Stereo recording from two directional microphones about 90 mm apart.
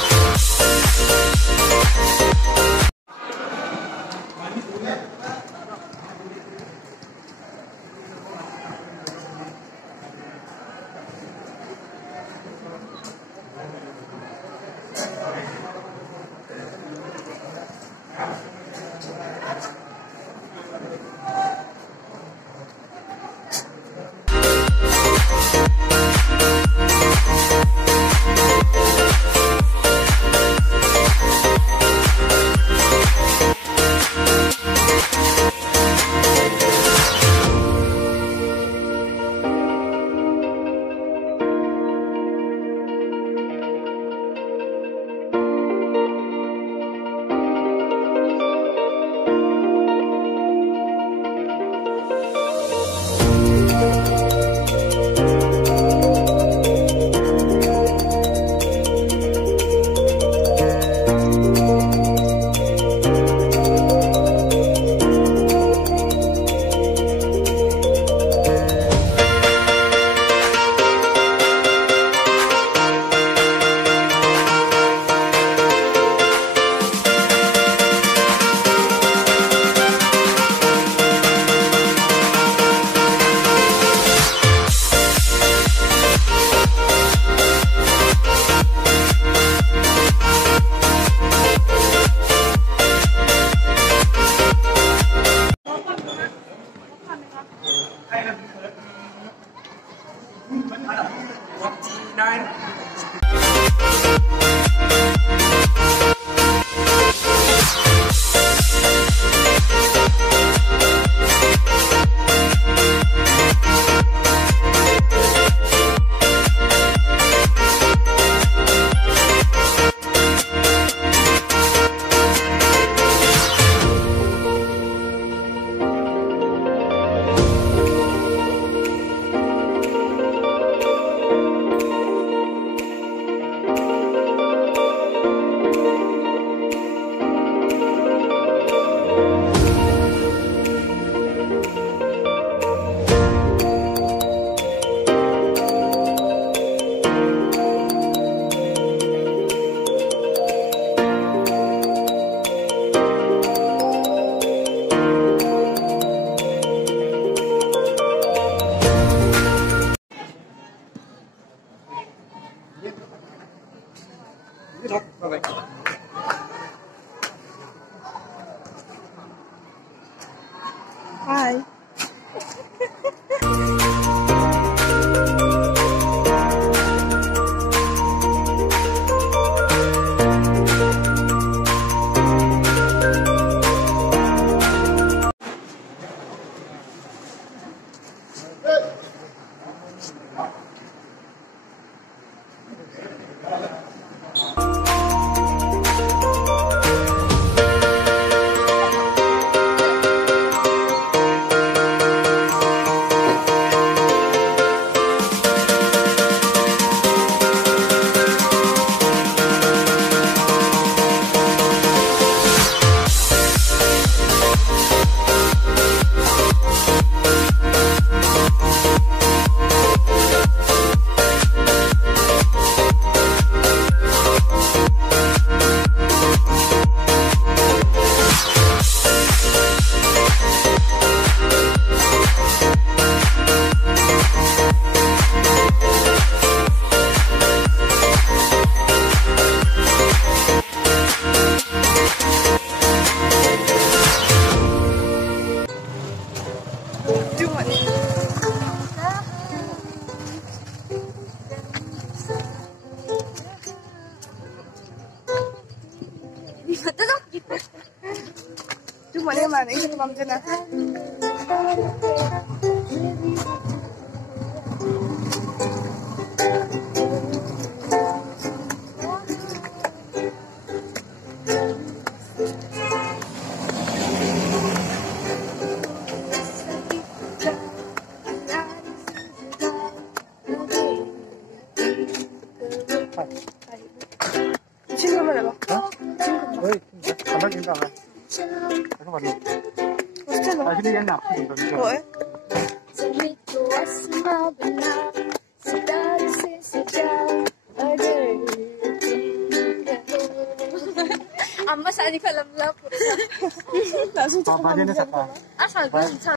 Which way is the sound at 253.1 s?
40° left (ahead or behind).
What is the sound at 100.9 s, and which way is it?
Chatter, 35° right (ahead or behind).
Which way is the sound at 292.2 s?
35° left (ahead or behind).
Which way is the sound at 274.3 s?
30° right (ahead or behind).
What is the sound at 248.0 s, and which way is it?
Music, 30° right (ahead or behind).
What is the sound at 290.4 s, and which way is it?
Speech, 35° left (ahead or behind).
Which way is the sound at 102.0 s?
35° right (ahead or behind).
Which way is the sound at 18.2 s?
30° right (ahead or behind).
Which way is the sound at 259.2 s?
35° left (ahead or behind).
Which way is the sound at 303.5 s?
30° left (ahead or behind).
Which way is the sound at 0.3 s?
Centre (ahead or behind).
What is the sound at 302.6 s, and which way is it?
Speech, 50° left (ahead or behind).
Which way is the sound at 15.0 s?
35° right (ahead or behind).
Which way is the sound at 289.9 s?
40° left (ahead or behind).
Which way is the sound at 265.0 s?
35° left (ahead or behind).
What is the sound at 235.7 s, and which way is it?
Music, centre (ahead or behind).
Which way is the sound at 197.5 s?
Centre (ahead or behind).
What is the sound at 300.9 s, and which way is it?
Chatter, 45° left (ahead or behind).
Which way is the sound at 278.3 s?
30° left (ahead or behind).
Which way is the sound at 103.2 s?
Centre (ahead or behind).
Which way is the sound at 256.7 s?
30° left (ahead or behind).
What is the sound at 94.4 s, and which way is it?
Music, centre (ahead or behind).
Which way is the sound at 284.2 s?
45° left (ahead or behind).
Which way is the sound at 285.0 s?
35° left (ahead or behind).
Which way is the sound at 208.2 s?
Centre (ahead or behind).